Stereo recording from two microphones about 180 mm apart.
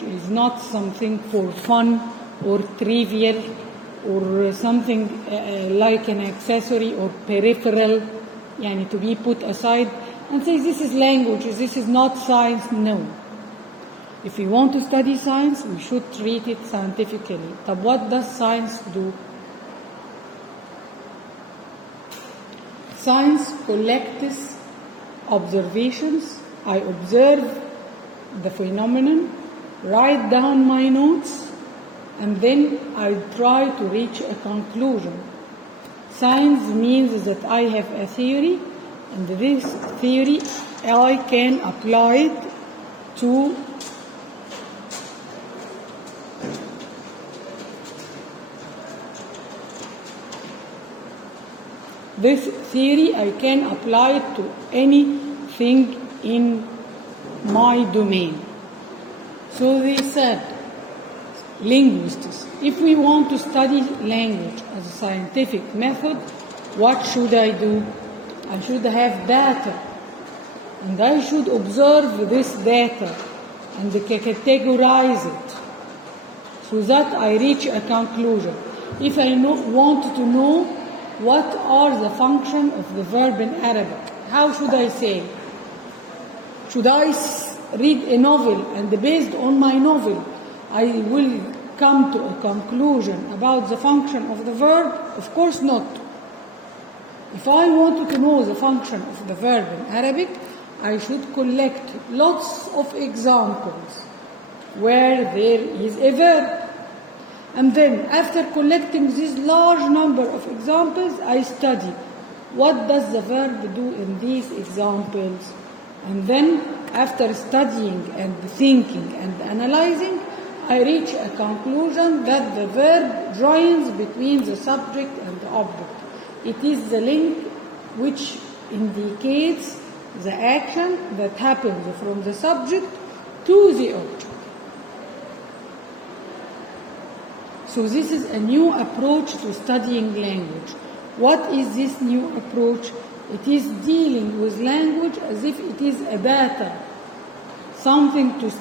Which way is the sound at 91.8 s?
45° right (ahead or behind).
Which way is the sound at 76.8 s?
40° right (ahead or behind).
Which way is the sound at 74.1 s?
40° right (ahead or behind).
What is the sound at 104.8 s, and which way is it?
A man's voice, 45° right (ahead or behind).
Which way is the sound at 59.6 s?
45° right (ahead or behind).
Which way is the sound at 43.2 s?
40° right (ahead or behind).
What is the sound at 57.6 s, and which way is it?
A woman's voice, 35° right (ahead or behind).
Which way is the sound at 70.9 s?
40° right (ahead or behind).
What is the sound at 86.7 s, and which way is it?
A man's voice, 45° right (ahead or behind).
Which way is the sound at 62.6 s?
45° right (ahead or behind).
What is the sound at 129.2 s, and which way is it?
A woman's voice, 45° right (ahead or behind).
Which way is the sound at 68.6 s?
45° right (ahead or behind).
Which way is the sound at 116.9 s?
45° right (ahead or behind).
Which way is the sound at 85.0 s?
45° right (ahead or behind).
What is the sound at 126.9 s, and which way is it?
A man's voice, 45° right (ahead or behind).